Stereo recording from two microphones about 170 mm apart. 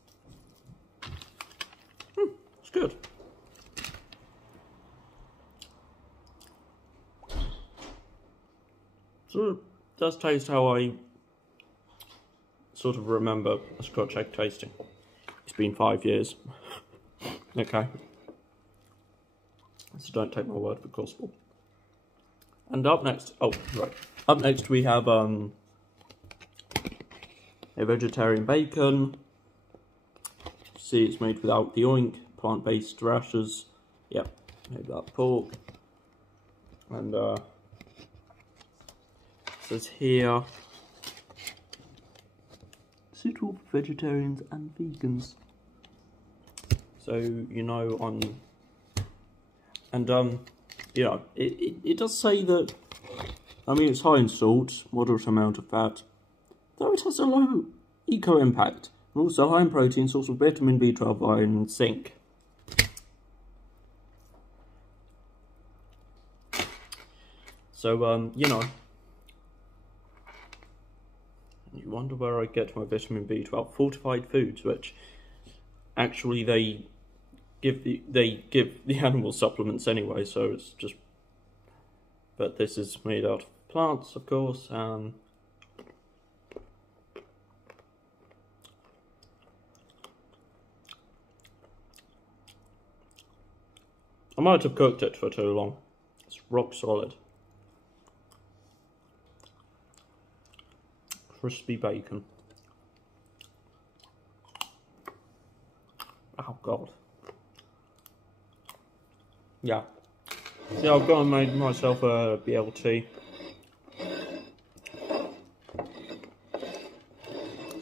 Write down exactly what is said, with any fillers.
Mm, it's good. So it does taste how I sort of remember a Scotch egg tasting. It's been five years. Okay. So don't take my word for gospel. And up next, oh, right. Up next we have um, a vegetarian bacon. See, it's made without the oink, plant-based rashers. Yep, made without pork. And uh, it says here, suitable for vegetarians and vegans. So, you know, I'm, and um, you know, it, it, it does say that, I mean, it's high in salt, moderate amount of fat, though it has a low eco-impact, and also high in protein, source of vitamin B twelve, iron, and zinc. So, um, you know, you wonder where I get my vitamin B twelve. Fortified foods, which actually they give the they give the animal supplements anyway, so it's just. But this is made out of plants, of course. Um, I might have cooked it for too long. It's rock solid. Crispy bacon. Oh god. Yeah. See, I've gone and made myself a B L T.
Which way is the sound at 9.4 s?
5° left (ahead or behind).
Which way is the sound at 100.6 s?
5° right (ahead or behind).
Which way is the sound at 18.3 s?
25° right (ahead or behind).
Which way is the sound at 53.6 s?
25° left (ahead or behind).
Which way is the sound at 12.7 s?
5° right (ahead or behind).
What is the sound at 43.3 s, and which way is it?
Speech, 10° left (ahead or behind).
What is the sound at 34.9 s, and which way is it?
Speech, 10° left (ahead or behind).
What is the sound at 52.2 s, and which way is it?
Speech, 15° left (ahead or behind).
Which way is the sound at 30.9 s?
20° left (ahead or behind).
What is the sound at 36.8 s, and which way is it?
Speech, 20° left (ahead or behind).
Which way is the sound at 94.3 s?
10° right (ahead or behind).